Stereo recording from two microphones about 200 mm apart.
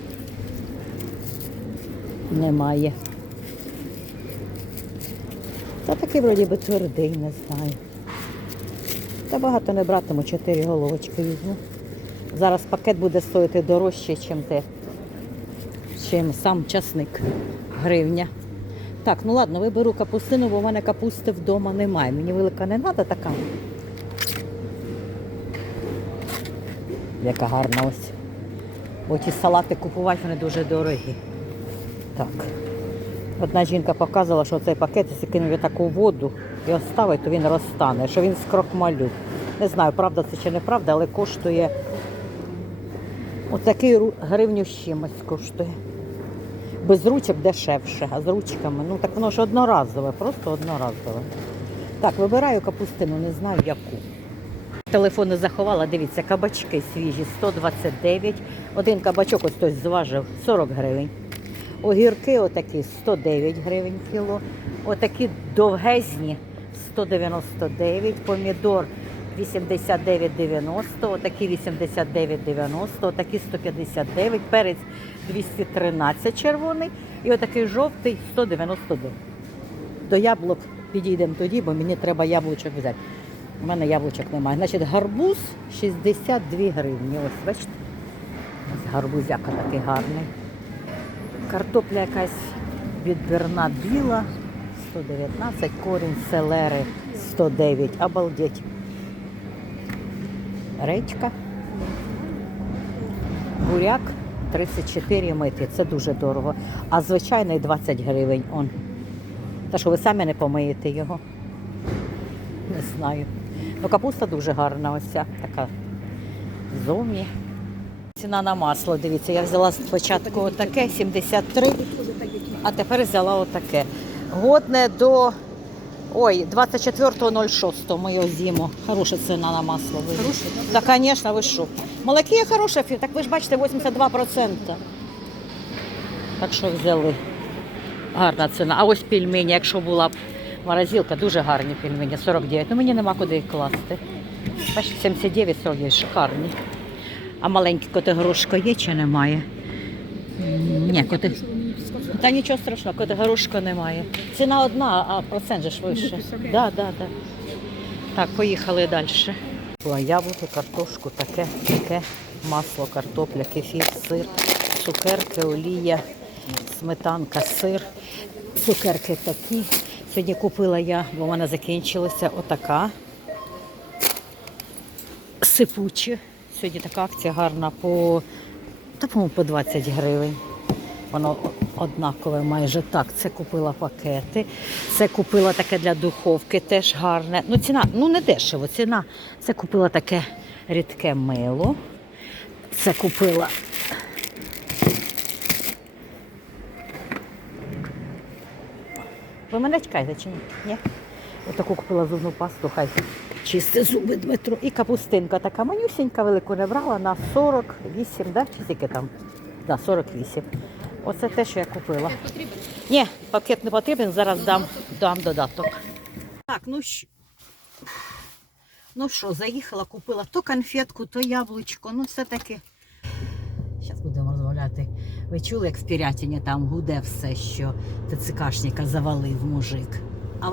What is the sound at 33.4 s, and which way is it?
Speech, 15° left (ahead or behind).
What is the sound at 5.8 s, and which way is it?
Speech, 20° left (ahead or behind).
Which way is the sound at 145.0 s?
15° left (ahead or behind).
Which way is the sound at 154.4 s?
35° left (ahead or behind).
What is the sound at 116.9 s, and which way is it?
Speech, 20° left (ahead or behind).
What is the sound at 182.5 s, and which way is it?
Speech, 25° left (ahead or behind).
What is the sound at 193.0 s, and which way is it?
A woman's voice, 10° left (ahead or behind).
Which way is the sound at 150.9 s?
25° left (ahead or behind).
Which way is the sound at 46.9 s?
20° left (ahead or behind).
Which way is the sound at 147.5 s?
20° left (ahead or behind).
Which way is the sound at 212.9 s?
Centre (ahead or behind).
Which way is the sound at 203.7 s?
45° left (ahead or behind).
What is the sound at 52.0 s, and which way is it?
Speech, 15° left (ahead or behind).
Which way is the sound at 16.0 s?
25° left (ahead or behind).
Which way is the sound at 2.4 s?
20° left (ahead or behind).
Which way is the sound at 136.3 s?
15° left (ahead or behind).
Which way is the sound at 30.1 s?
5° left (ahead or behind).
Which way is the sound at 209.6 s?
25° left (ahead or behind).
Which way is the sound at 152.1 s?
35° left (ahead or behind).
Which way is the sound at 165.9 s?
Centre (ahead or behind).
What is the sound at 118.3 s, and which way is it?
Speech, 5° left (ahead or behind).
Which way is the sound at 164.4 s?
20° left (ahead or behind).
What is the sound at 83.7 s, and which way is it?
Speech, 30° left (ahead or behind).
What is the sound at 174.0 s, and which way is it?
Camera, 45° left (ahead or behind).